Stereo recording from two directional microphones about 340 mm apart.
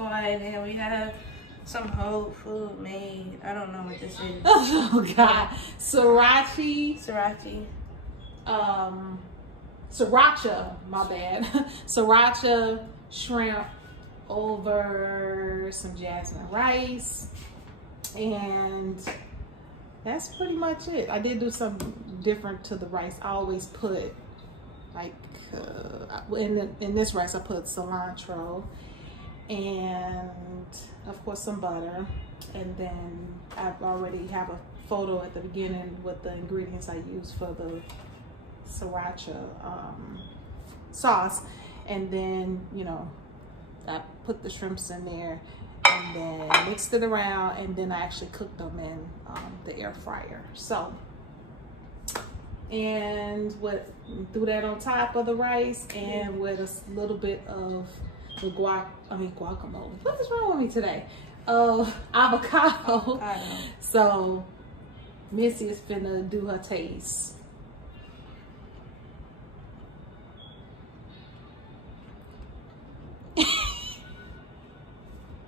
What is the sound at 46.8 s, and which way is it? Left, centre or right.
A woman's voice, centre.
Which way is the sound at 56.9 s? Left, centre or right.
Centre.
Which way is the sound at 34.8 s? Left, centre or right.
Centre.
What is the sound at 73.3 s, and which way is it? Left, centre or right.
Cat, centre.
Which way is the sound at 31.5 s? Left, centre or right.
Centre.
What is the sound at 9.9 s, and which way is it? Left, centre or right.
A woman's voice, centre.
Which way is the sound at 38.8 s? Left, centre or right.
Centre.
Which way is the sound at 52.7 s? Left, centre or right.
Centre.